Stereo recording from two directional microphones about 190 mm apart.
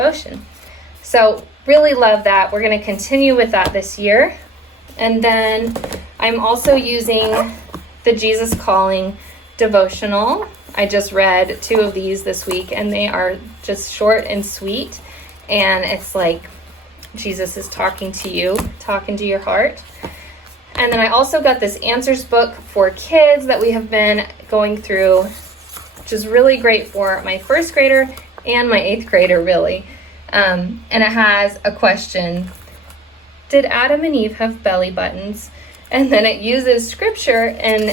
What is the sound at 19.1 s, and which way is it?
Speech, 15° right (ahead or behind).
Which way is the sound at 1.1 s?
15° right (ahead or behind).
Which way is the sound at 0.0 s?
15° right (ahead or behind).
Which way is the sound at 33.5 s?
10° right (ahead or behind).